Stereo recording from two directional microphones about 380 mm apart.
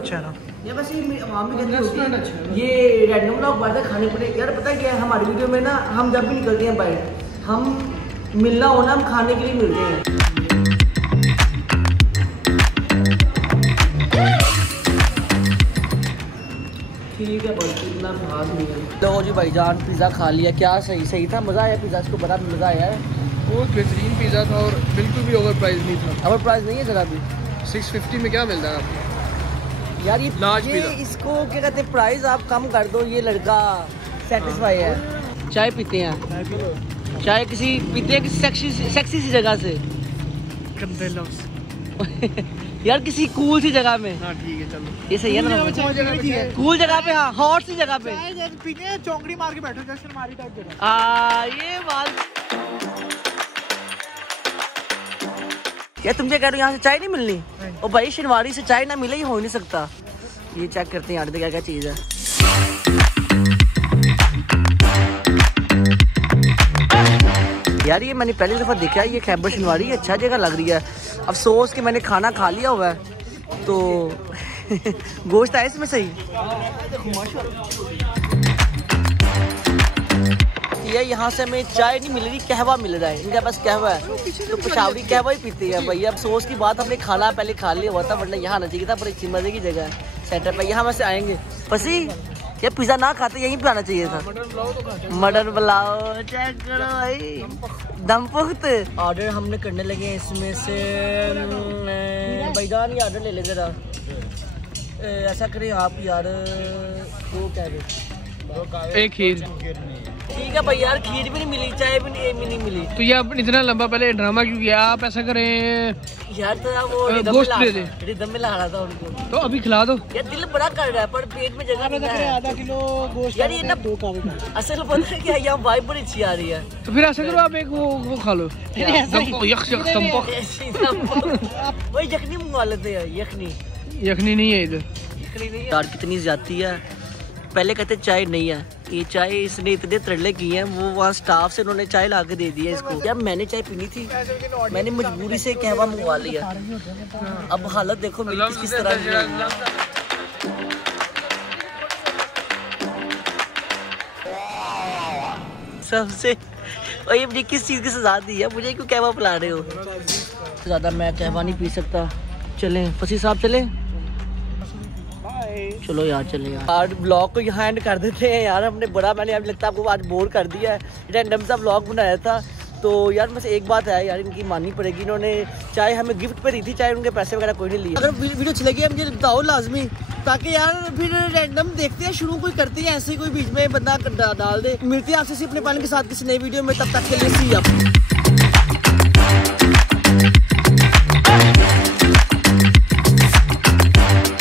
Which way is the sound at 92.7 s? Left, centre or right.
Centre.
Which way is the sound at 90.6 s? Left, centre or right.
Centre.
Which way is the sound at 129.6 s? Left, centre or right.
Centre.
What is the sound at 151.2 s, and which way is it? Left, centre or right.
Music, centre.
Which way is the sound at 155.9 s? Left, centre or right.
Centre.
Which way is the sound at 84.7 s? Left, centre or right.
Centre.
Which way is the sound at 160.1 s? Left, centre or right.
Left.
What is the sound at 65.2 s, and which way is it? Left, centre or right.
Music, centre.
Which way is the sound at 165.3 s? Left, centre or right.
Centre.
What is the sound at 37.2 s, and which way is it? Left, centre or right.
Speech, centre.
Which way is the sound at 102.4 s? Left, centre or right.
Centre.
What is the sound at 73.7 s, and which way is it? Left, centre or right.
Speech, centre.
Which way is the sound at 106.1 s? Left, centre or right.
Centre.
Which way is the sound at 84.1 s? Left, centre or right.
Right.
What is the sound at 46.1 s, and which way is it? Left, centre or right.
A man's voice, centre.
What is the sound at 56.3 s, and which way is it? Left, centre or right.
A man's voice, centre.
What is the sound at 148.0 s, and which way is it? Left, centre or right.
Speech, centre.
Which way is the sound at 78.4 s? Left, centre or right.
Centre.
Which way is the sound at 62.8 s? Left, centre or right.
Centre.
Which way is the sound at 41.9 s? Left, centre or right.
Centre.